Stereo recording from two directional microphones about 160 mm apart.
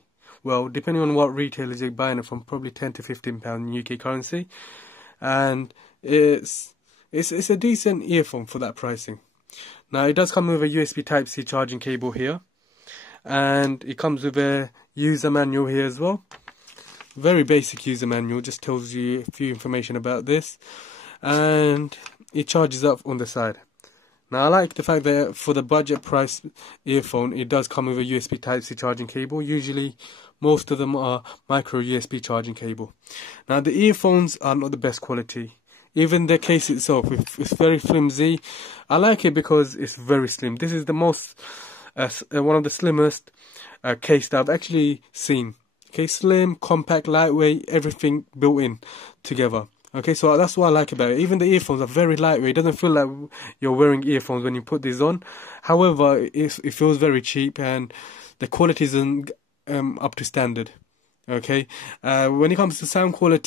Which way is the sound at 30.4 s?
40° left (ahead or behind).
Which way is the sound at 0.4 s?
15° left (ahead or behind).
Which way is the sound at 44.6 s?
35° left (ahead or behind).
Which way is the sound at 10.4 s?
15° left (ahead or behind).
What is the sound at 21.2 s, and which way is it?
Speech, 35° left (ahead or behind).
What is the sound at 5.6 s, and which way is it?
Speech, 40° left (ahead or behind).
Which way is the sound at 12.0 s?
10° right (ahead or behind).